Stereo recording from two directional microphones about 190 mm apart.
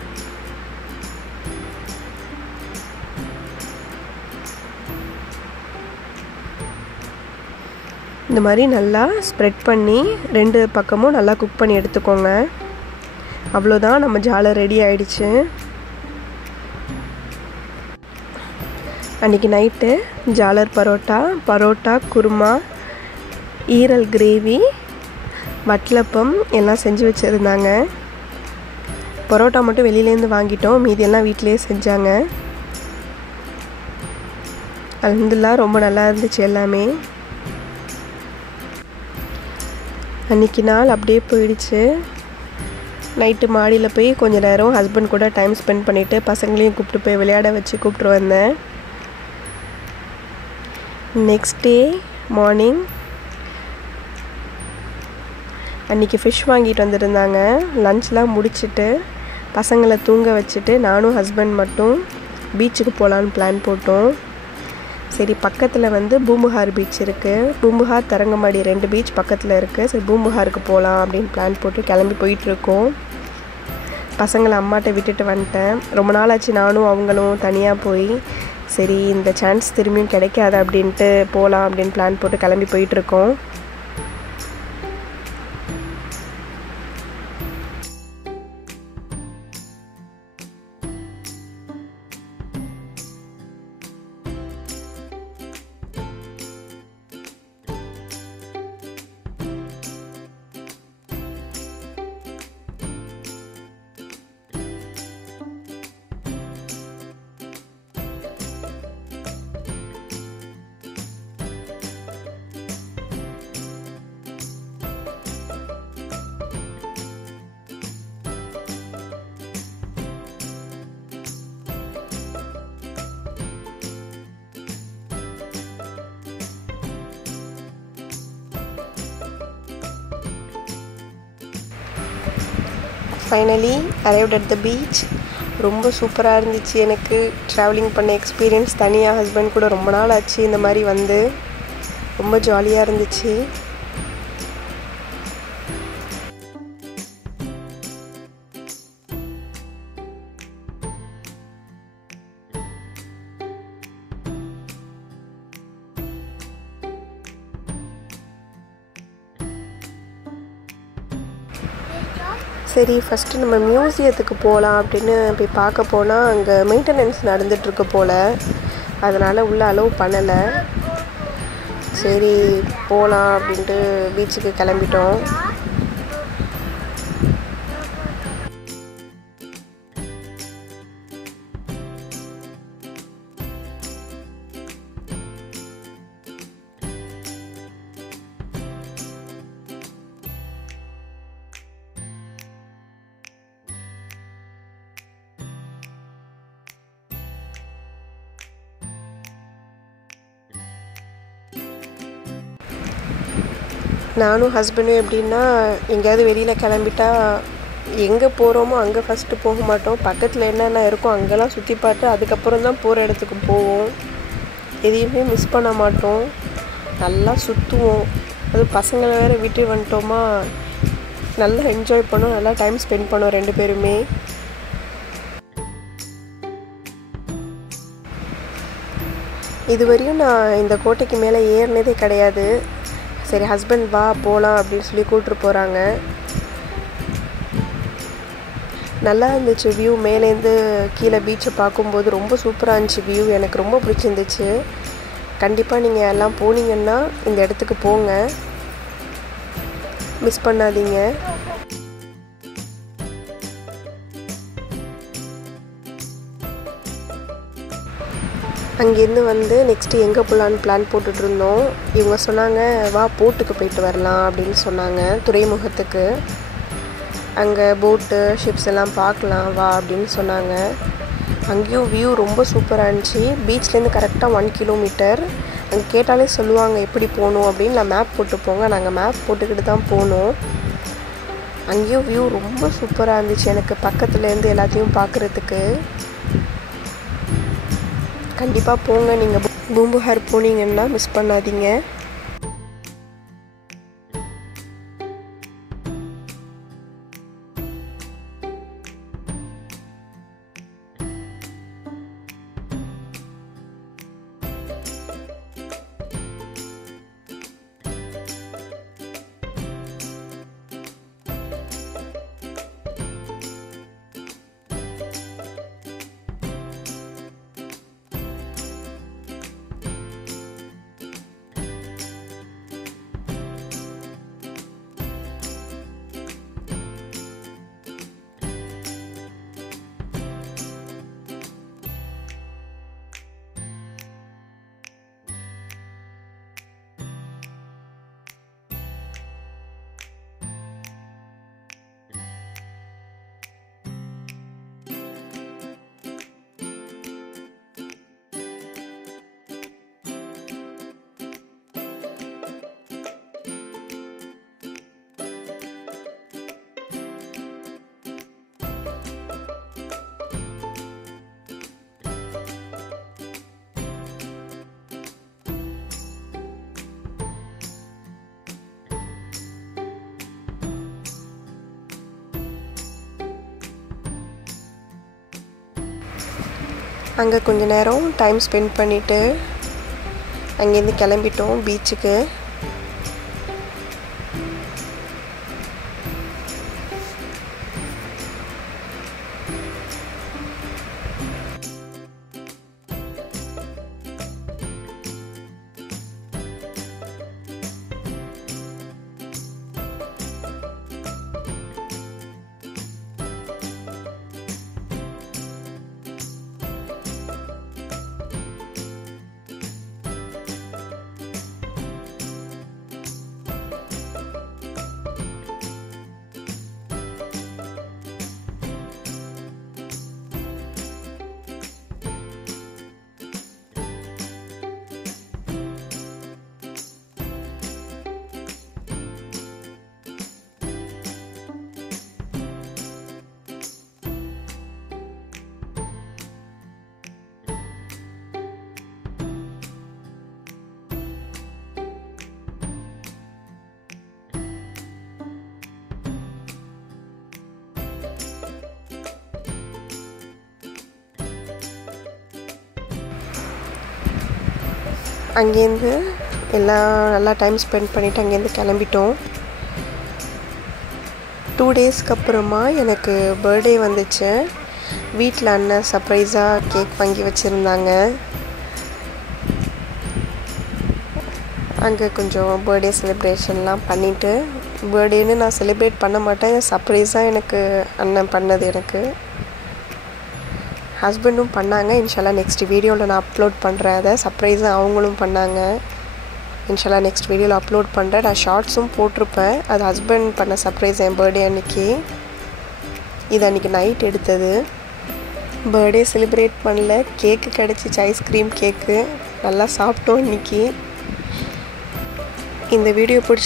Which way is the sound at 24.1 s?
15° left (ahead or behind).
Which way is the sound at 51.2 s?
15° left (ahead or behind).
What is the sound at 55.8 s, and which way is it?
Speech, 15° left (ahead or behind).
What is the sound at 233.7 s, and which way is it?
Speech, 15° left (ahead or behind).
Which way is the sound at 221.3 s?
20° left (ahead or behind).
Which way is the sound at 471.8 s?
15° left (ahead or behind).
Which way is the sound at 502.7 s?
30° left (ahead or behind).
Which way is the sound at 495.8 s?
25° left (ahead or behind).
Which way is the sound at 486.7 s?
20° left (ahead or behind).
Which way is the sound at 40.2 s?
20° left (ahead or behind).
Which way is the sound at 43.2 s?
25° left (ahead or behind).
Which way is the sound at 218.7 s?
20° left (ahead or behind).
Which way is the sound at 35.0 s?
15° left (ahead or behind).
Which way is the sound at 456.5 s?
15° left (ahead or behind).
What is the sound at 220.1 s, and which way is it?
Speech, 10° left (ahead or behind).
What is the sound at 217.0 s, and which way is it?
Speech, 20° left (ahead or behind).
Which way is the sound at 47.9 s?
15° left (ahead or behind).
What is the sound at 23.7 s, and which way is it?
Speech, 10° left (ahead or behind).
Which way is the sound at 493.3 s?
20° left (ahead or behind).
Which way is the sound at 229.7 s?
15° left (ahead or behind).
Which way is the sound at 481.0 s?
15° left (ahead or behind).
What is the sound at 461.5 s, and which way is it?
Speech, 20° left (ahead or behind).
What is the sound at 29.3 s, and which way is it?
A woman's voice, 15° left (ahead or behind).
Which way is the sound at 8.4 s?
15° left (ahead or behind).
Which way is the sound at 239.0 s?
20° left (ahead or behind).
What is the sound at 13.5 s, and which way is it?
Speech, 15° left (ahead or behind).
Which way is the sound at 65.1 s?
15° left (ahead or behind).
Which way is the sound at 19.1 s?
15° left (ahead or behind).